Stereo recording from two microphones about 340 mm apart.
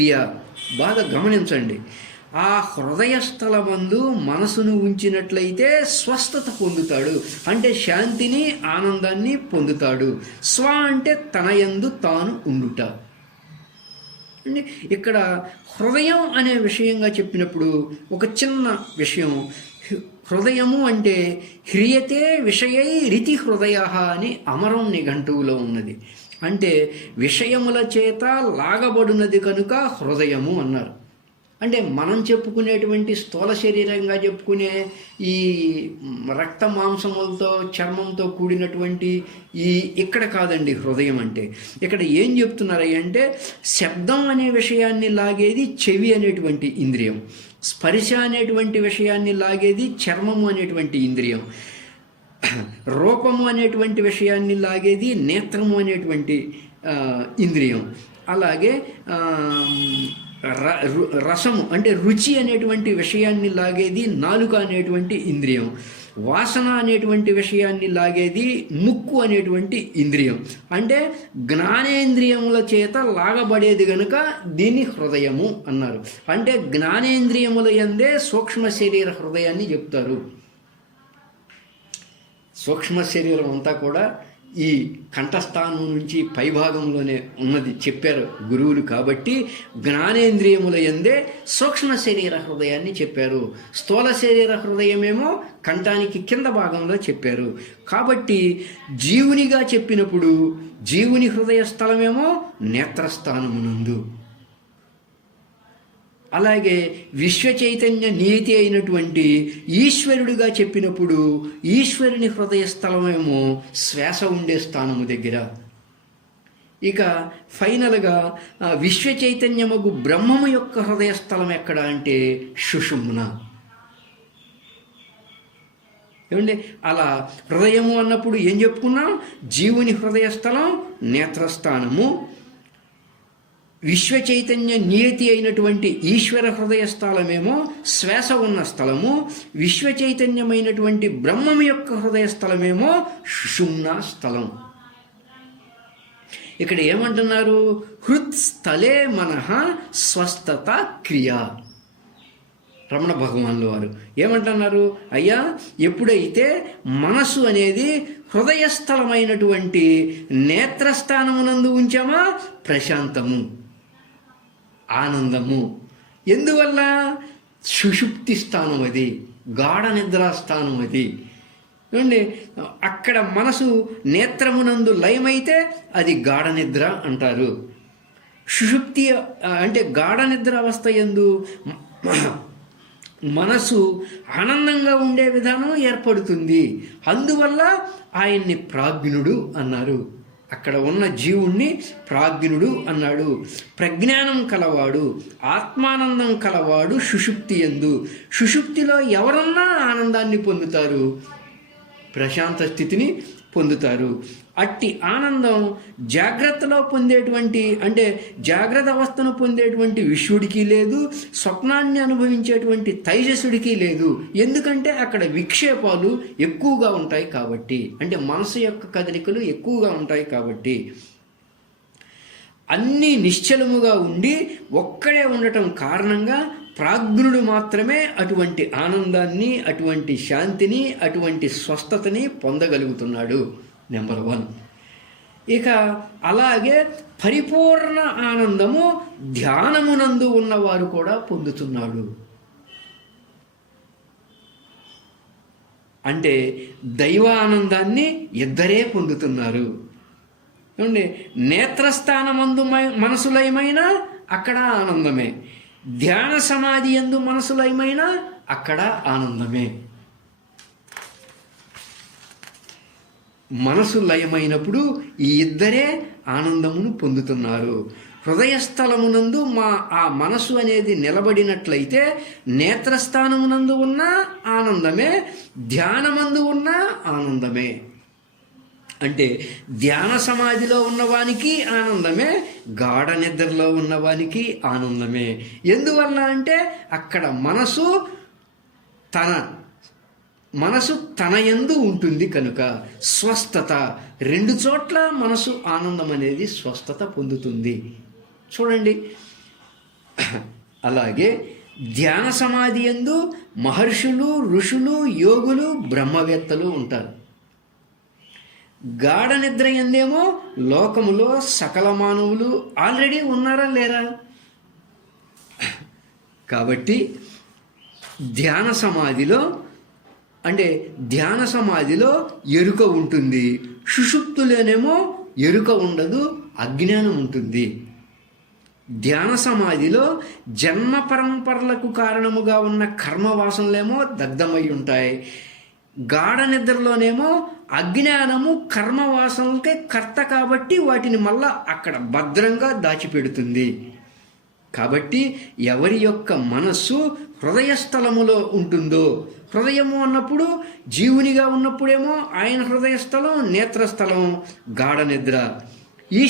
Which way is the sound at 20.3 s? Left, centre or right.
Right.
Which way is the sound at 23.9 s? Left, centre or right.
Right.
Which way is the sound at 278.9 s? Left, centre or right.
Right.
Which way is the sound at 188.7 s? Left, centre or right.
Right.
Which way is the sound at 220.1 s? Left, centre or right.
Right.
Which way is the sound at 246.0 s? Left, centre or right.
Right.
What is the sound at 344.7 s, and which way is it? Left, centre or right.
Speech, right.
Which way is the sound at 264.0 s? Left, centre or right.
Right.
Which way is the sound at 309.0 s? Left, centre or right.
Right.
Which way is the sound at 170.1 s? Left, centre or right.
Right.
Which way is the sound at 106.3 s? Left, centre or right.
Right.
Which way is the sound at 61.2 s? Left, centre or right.
Right.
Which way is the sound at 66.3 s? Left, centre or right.
Right.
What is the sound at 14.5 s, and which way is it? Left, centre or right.
Speech, right.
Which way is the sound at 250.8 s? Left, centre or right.
Right.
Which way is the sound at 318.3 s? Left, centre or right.
Right.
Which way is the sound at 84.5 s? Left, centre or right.
Right.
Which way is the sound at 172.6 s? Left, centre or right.
Right.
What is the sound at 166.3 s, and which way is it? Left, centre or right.
A man's voice, right.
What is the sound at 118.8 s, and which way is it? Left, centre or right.
A man's voice, right.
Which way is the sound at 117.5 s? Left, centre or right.
Right.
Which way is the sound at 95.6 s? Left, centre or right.
Right.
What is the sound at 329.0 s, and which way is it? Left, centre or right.
A man's voice, right.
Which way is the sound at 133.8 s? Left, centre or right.
Right.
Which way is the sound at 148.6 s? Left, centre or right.
Right.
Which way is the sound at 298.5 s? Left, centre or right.
Right.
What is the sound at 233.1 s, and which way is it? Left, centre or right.
A man's voice, right.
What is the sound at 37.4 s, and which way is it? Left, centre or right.
Speech, right.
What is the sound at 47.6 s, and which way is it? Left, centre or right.
A man's voice, right.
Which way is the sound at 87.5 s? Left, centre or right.
Right.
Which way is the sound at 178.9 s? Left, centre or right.
Right.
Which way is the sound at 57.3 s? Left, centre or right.
Right.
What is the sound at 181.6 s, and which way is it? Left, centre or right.
A man's voice, right.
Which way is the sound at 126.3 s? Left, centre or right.
Right.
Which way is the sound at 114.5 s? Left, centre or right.
Right.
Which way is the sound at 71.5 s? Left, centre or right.
Right.